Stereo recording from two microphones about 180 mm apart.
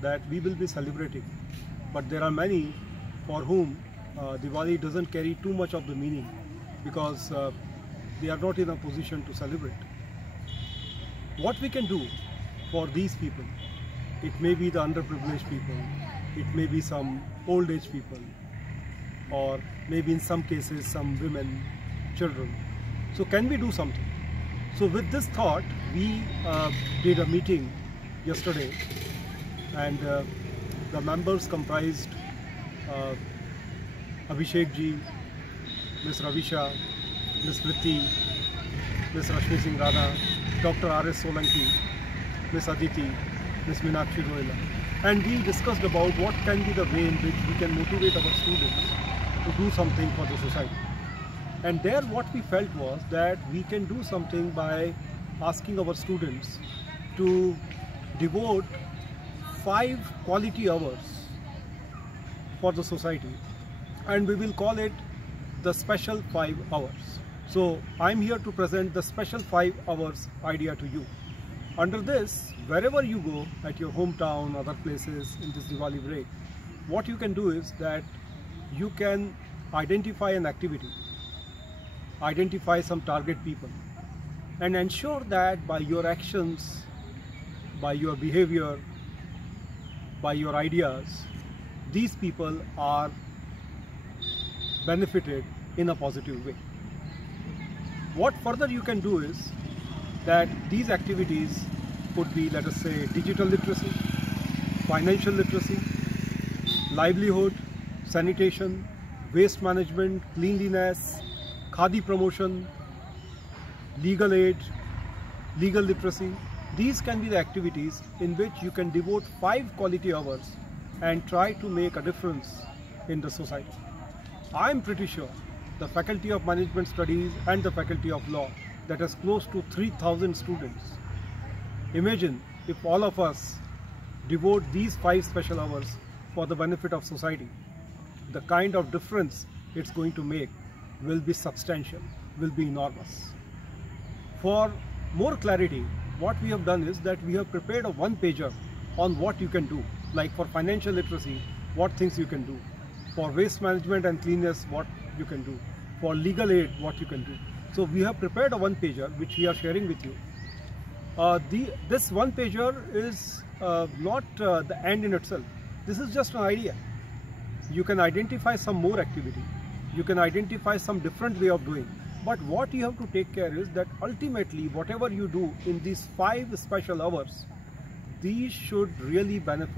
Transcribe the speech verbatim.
that we will be celebrating, but there are many for whom uh, Diwali doesn't carry too much of the meaning because uh, they are not in a position to celebrate. What we can do for these people, it may be the underprivileged people, it may be some old age people, or maybe in some cases some women, children. So can we do something? So with this thought, we uh, did a meeting yesterday, and uh, the members comprised uh, Abhishek ji, Miss Ravisha, Miss Vritti, Miss Rashmi Singh Rana, Doctor R S Solanki, Miss Aditi, Miss Meenakshi Goyala, and we discussed about what can be the way in which we can motivate our students to do something for the society. And there what we felt was that we can do something by asking our students to devote five quality hours for the society, and we will call it the special five hours. So I'm here to present the special five hours idea to you. Under this, wherever you go, at your hometown, other places in this Diwali break, what you can do is that you can identify an activity, identify some target people, and ensure that by your actions, by your behavior, by your ideas, these people are benefited in a positive way. What further you can do is that these activities could be, let us say, digital literacy, financial literacy, livelihood, sanitation, waste management, cleanliness, khadi promotion, legal aid, legal literacy. These can be the activities in which you can devote five quality hours and try to make a difference in the society. I'm pretty sure the Faculty of Management Studies and the Faculty of Law that has close to three thousand students. Imagine if all of us devote these five special hours for the benefit of society. The kind of difference it's going to make will be substantial, will be enormous. For more clarity, what we have done is that we have prepared a one-pager on what you can do. Like for financial literacy, what things you can do. For waste management and cleanliness, what you can do. For legal aid, what you can do. So we have prepared a one-pager which we are sharing with you. Uh, the, this one-pager is uh, not uh, the end in itself. This is just an idea. You can identify some more activity. You can identify some different way of doing. But what you have to take care is that ultimately whatever you do in these five special hours, these should really benefit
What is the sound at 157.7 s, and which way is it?
Speech, 10° right (ahead or behind).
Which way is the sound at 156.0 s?
10° right (ahead or behind).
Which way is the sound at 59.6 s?
5° right (ahead or behind).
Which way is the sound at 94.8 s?
5° right (ahead or behind).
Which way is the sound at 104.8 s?
5° right (ahead or behind).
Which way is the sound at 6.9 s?
5° right (ahead or behind).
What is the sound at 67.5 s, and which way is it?
A man's voice, 5° right (ahead or behind).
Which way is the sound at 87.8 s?
5° right (ahead or behind).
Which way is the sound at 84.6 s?
5° right (ahead or behind).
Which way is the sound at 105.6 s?
60° left (ahead or behind).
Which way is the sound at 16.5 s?
5° right (ahead or behind).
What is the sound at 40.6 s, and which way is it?
Speech, 5° right (ahead or behind).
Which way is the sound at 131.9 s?
10° right (ahead or behind).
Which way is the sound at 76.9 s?
5° right (ahead or behind).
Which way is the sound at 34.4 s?
5° right (ahead or behind).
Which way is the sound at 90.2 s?
5° right (ahead or behind).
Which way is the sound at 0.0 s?
5° right (ahead or behind).